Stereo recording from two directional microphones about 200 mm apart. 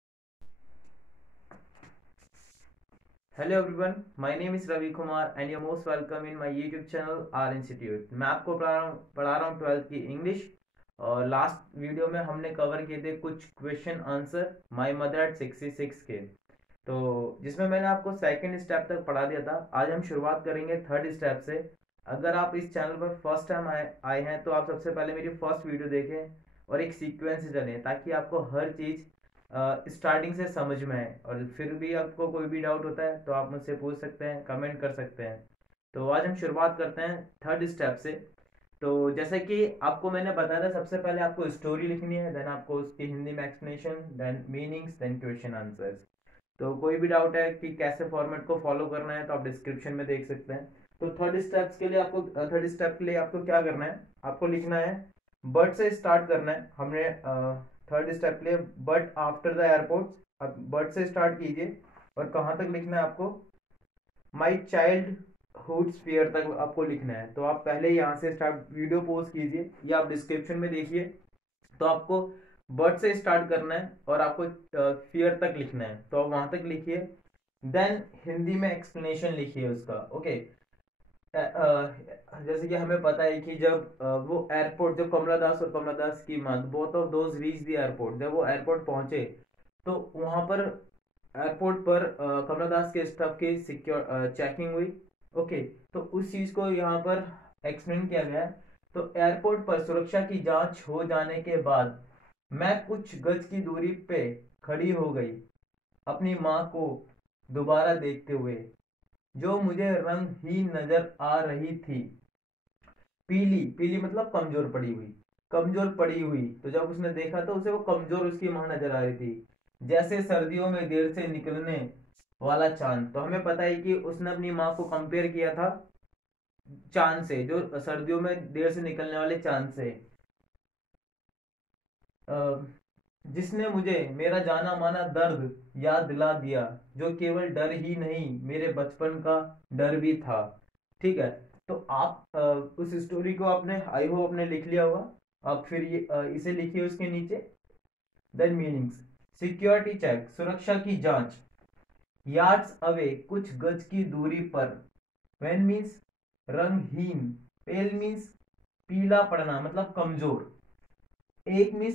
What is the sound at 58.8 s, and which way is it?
Speech, 5° left (ahead or behind).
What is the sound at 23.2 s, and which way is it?
A man's voice, centre (ahead or behind).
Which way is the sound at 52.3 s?
15° left (ahead or behind).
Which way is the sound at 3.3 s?
5° left (ahead or behind).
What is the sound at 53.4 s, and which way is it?
Speech, centre (ahead or behind).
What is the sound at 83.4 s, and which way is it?
Speech, 10° left (ahead or behind).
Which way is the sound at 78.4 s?
5° left (ahead or behind).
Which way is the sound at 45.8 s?
10° left (ahead or behind).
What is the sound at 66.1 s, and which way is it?
Speech, 10° left (ahead or behind).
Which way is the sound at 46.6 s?
5° left (ahead or behind).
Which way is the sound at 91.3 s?
10° left (ahead or behind).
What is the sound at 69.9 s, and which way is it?
Speech, 20° left (ahead or behind).